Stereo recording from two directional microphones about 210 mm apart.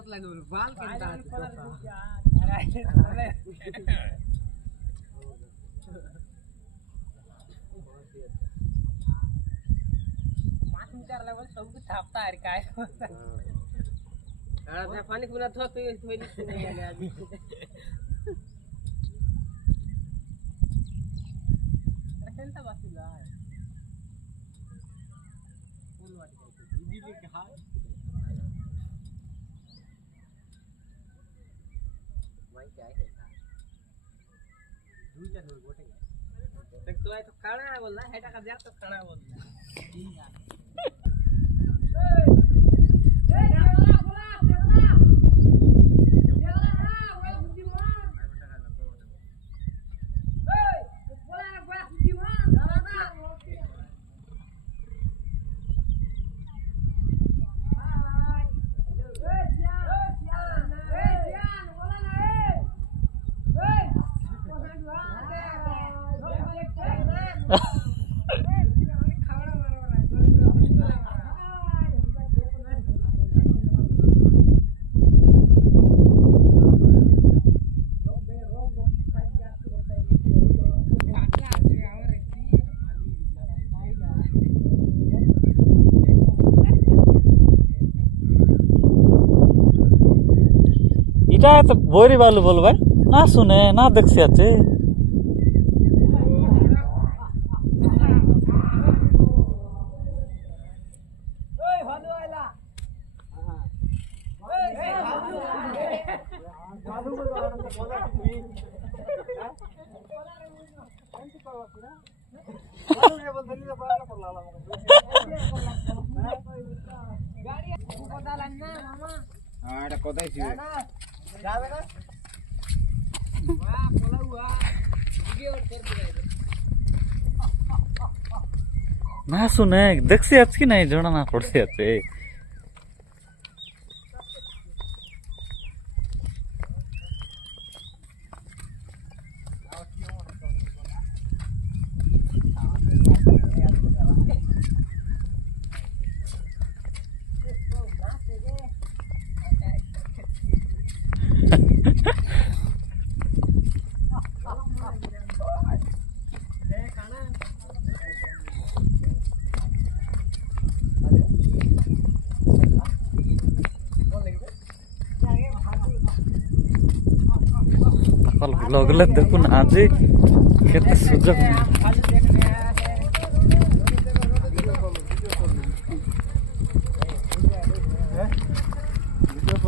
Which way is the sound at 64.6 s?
40° right (ahead or behind).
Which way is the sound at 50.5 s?
45° right (ahead or behind).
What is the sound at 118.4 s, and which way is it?
Female singing, 30° right (ahead or behind).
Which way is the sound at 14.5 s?
60° right (ahead or behind).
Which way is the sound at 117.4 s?
25° right (ahead or behind).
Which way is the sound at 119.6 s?
35° right (ahead or behind).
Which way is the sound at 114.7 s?
20° right (ahead or behind).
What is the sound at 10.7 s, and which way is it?
A man's voice, 60° right (ahead or behind).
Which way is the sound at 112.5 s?
20° right (ahead or behind).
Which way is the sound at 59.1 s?
45° right (ahead or behind).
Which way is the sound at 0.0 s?
55° right (ahead or behind).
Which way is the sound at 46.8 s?
45° right (ahead or behind).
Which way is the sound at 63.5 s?
45° right (ahead or behind).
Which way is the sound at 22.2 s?
60° right (ahead or behind).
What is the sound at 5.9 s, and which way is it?
A man's voice, 55° right (ahead or behind).